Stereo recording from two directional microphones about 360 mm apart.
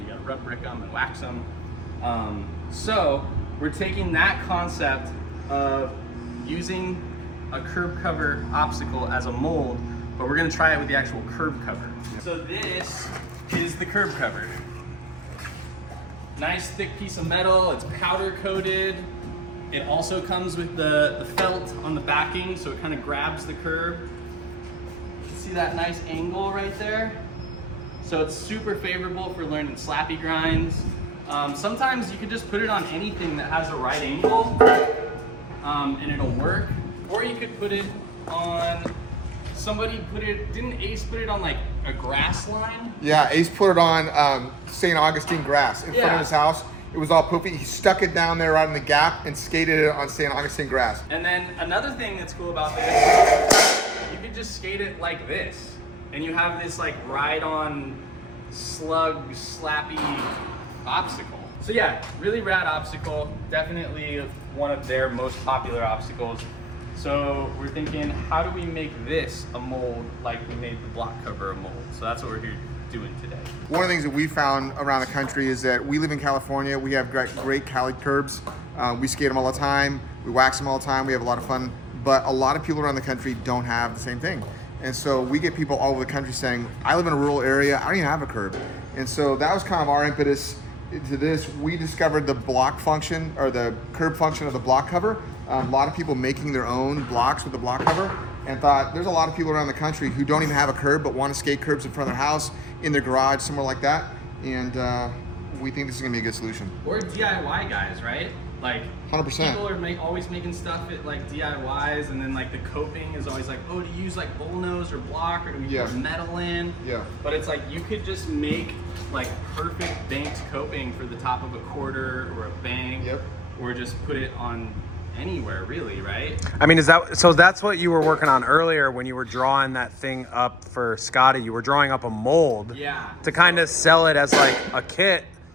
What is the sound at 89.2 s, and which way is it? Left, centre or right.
A man's voice, centre.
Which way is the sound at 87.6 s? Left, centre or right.
Centre.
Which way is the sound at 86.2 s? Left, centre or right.
Centre.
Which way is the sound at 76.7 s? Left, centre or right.
Centre.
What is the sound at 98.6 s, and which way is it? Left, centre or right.
A man's voice, centre.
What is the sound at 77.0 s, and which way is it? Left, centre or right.
A man's voice, centre.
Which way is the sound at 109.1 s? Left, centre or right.
Left.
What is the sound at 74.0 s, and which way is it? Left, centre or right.
A man's voice, centre.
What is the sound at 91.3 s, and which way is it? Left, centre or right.
Speech, centre.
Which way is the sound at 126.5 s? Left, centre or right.
Centre.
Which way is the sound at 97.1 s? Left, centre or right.
Centre.